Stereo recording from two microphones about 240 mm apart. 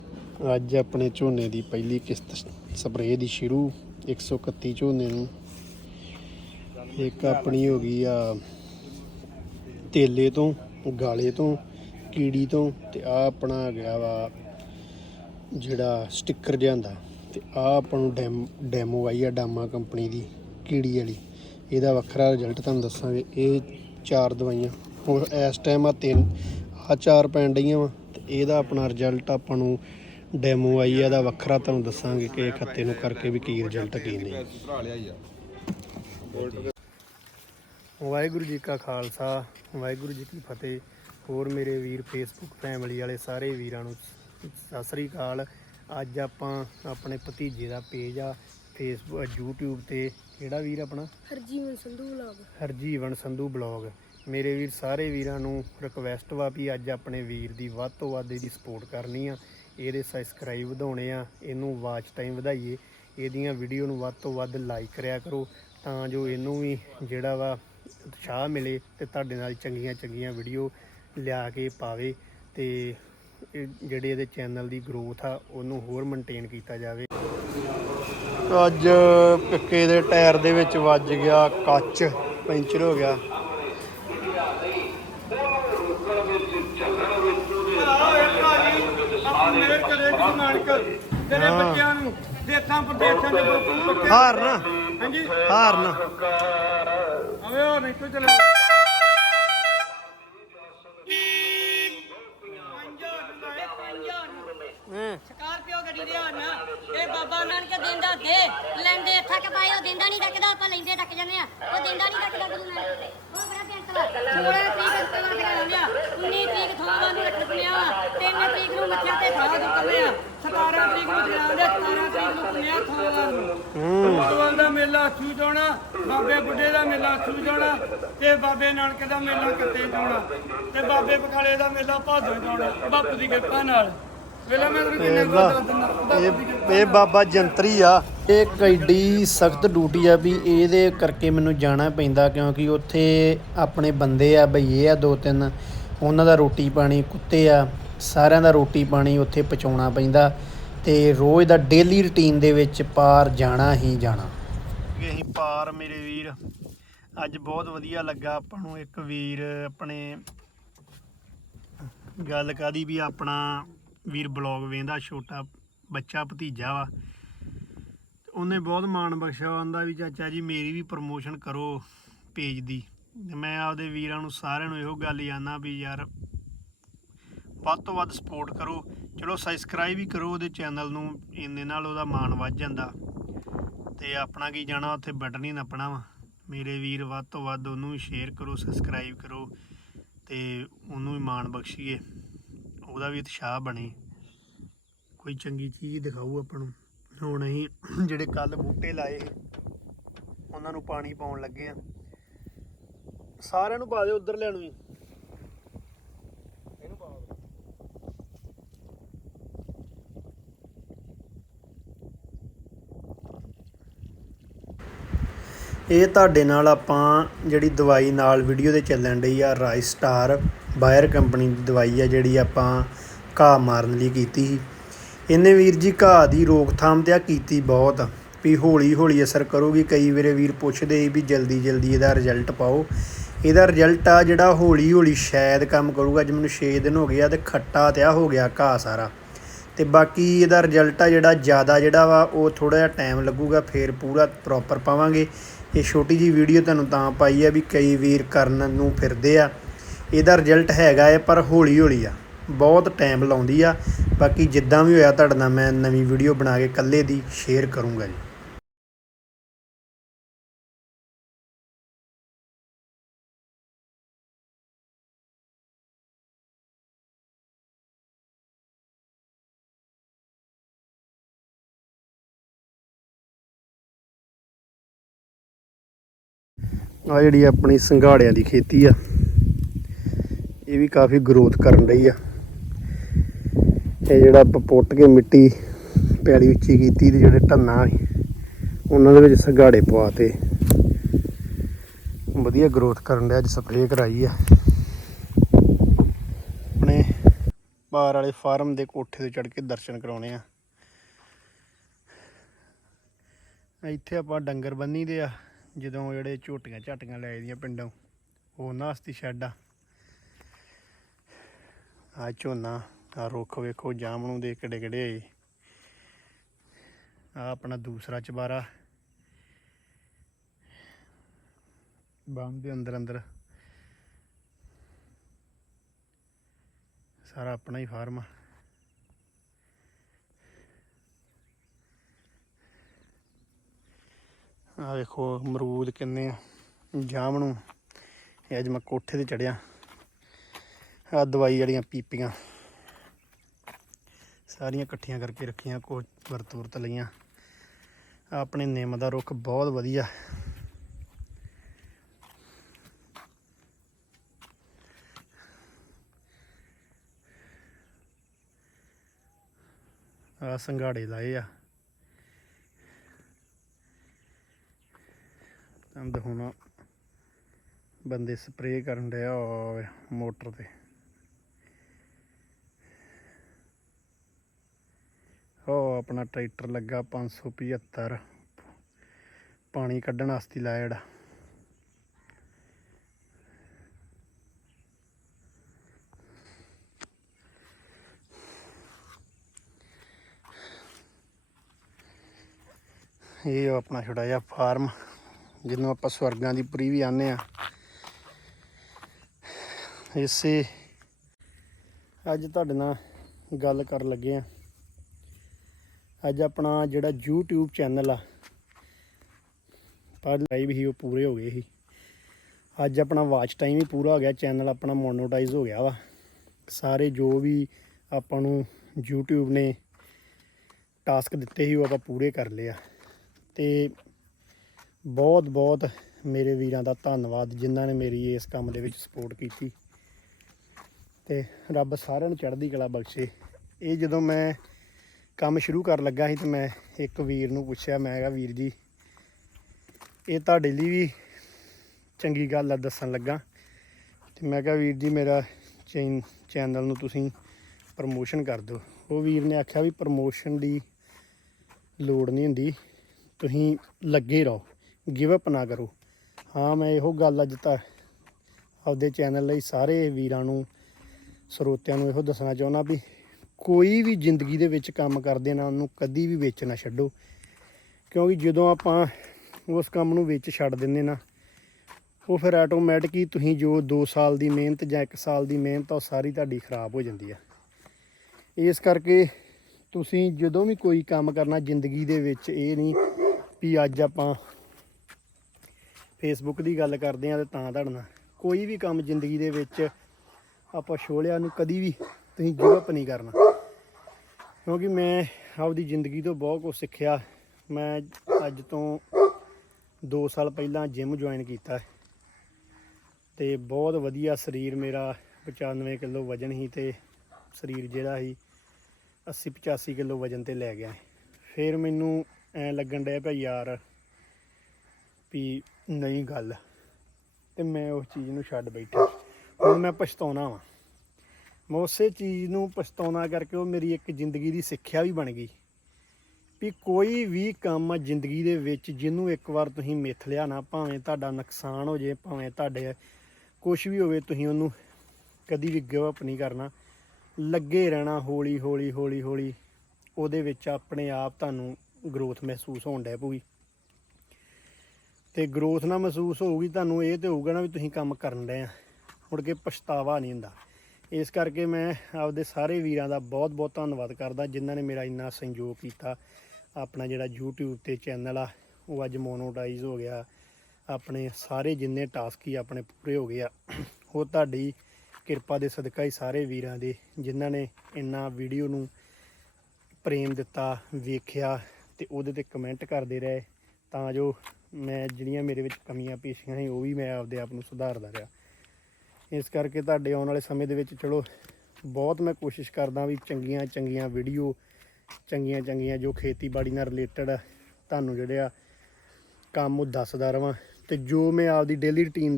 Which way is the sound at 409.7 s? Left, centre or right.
Centre.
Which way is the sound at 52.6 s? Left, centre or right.
Centre.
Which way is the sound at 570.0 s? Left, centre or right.
Centre.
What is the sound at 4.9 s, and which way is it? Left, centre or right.
Speech, centre.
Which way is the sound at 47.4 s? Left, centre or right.
Centre.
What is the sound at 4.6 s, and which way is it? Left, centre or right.
Speech, right.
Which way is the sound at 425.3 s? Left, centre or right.
Centre.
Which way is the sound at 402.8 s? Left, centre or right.
Centre.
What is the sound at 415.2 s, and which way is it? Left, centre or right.
Speech, centre.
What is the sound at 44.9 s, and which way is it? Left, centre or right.
Speech, centre.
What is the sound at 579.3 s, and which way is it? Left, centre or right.
Speech, centre.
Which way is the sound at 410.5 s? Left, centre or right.
Centre.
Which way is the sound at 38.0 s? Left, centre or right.
Centre.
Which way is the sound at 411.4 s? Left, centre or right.
Centre.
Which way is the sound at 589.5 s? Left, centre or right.
Centre.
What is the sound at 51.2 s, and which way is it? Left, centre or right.
Speech, centre.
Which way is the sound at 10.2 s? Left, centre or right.
Centre.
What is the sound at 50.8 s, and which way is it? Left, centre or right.
Speech, centre.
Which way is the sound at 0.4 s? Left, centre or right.
Centre.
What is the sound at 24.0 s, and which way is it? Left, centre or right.
A man's voice, centre.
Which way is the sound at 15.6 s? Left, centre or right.
Centre.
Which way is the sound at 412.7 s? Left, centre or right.
Centre.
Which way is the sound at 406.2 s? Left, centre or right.
Centre.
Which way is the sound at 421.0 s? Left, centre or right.
Centre.